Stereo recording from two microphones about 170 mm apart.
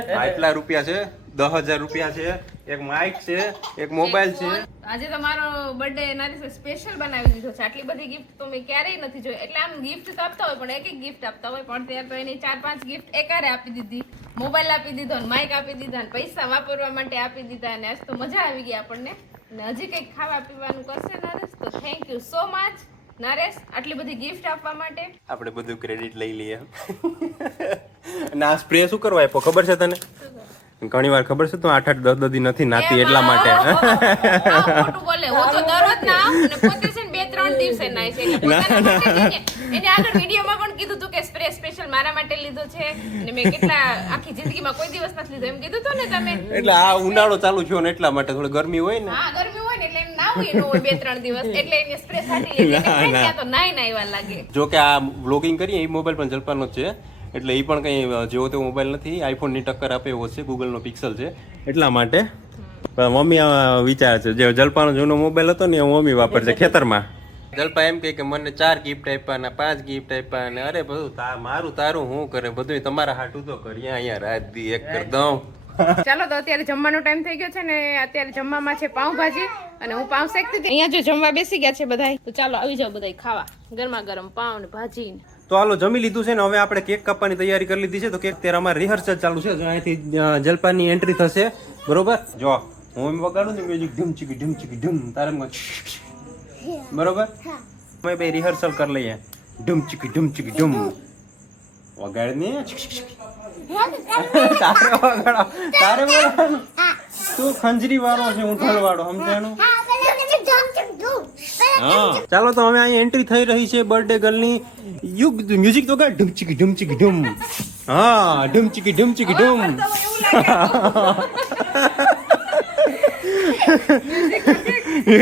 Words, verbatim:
આટલા રૂપિયા છે, દસ હજાર રૂપિયા છે, એક માઇક છે, એક મોબાઈલ છે. આજે તો મારો બર્થડે એના દિવસે સ્પેશિયલ બનાવી દીધો છે. આટલી બધી ગિફ્ટ તો મેં ક્યારેય નથી જોઈ. એટલે આમ ગિફ્ટ તો આપતા હોય પણ એક એક ગિફ્ટ આપતા હોય, પણ ત્યારે તો એની ચાર પાંચ ગિફ્ટ એકારે આપી દીધી. મોબાઈલ આપી દીધો, માઇક આપી દીધા, પૈસા વાપરવા માટે આપી દીધા. અને આજ તો મજા આવી ગઈ આપણને. અને હજી કંઈક ખાવા પીવાનું કરશે નરેશ, તો thank you so much Naresh આટલી બધી ગિફ્ટ આપવા માટે. આપણે બધું ક્રેડિટ લઈ લઈએ. ના સ્પ્રે શું કરવા આપ્યો ખબર છે તને? ઘણી વાર ખબર છે તું આઠ આઠ દસ દસ દી નથી નાતી એટલા માટે. ખોટું બોલે. હું તો દરરોજ ના અને પોતે છે ને બે ત્રણ દિવસે નાય છે. એટલે એને આગળ વિડીયોમાં પણ કીધું તું કે સ્પ્રે સ્પેશિયલ મારા માટે લીધો છે અને મેં કેટલા આખી જિંદગીમાં કોઈ દિવસ નથી લીધો એમ કીધું તું ને તમે. એટલે આ ઉનાળો ચાલુ થયો ને એટલા માટે થોડી ગરમી હોય ને. હા ગરમી હોય ને એટલે એમ ના હોય નો હોય બે ત્રણ દિવસ એટલે એને સ્પ્રે સાટી લીધી. એટલે તો નાય નાય વાર લાગે. જો કે આ વ્લોગિંગ કરીએ એ મોબાઈલ પણ જલપાનો જ છે. એટલે એ પણ કંઈ જેવો તેવો મોબાઈલ નથી, આઈફોનની ટક્કર આપે એવો છે, ગૂગલનો પિક્સલ છે એટલા માટે. પણ મમ્મી વિચાર છે જે જલપાનો જૂનો મોબાઈલ હતો ને એ મમ્મી વાપરશે ખેતરમાં. જલપા એમ કહે કે મને ચાર ગિફ્ટ આપ્યા ને પાંચ ગિફ્ટ આપ્યા ને અરે બધું મારું તારું હું કરે બધું તમારા હાટું તો કરીએ અહીંયા રાત દી એક કરી દઉં. ચાલો તો અત્યારે જમવાનો ટાઈમ થઈ ગયો છે ને અત્યારે જમવામાં છે પાઉંભાજી અને હું પાઉં શેકતી હતી. અહીંયા જો જમવા બેસી ગયા છે બધા, તો ચાલો આવી જાવ બધા ખાવા. ગરમા ગરમ પાઉં ને ભાજી. તો હાલો જમી લીધું છે ને હવે આપણે કેક કાપવાની તૈયારી કરી લીધી છે. તો કેક ત્યારે અમારે રિહર્સલ ચાલુ છે. અહીંથી જલપાની એન્ટ્રી થશે બરોબર. જો હું એમ વગાડું ને મ્યુઝિક ઢમ ચીકી ઢમ ચીકી ઢમ તારે બરોબર. અમે ભાઈ રિહર્સલ કરી લઈએ. ઢમ ચીકી ઢમ ચીકી ઢમ વગાડ ને તારે વગાડો તારે વગાડો. તું ખંજરી વાળો છે હું ઢોલ વાળો સમજાણું. હા ચાલો તો હવે અહીં એન્ટ્રી થઈ રહી છે બર્થડે ગર્લની. યુ મ્યુઝિક તો ગાય ઢમ ચીકી ઢમ ચીકી ઢમ. હા ઢમ ચીકી ઢમ ચીકી ઢમ.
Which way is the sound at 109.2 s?
15° left (ahead or behind).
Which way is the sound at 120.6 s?
25° right (ahead or behind).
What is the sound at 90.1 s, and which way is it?
Speech, 25° right (ahead or behind).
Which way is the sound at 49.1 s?
25° right (ahead or behind).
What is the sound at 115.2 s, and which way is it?
Speech, 55° right (ahead or behind).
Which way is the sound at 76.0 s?
10° left (ahead or behind).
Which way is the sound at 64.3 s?
10° left (ahead or behind).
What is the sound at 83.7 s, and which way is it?
A woman's voice, 25° left (ahead or behind).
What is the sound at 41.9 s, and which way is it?
Speech, 5° right (ahead or behind).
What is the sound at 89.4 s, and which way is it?
A man's voice, 55° right (ahead or behind).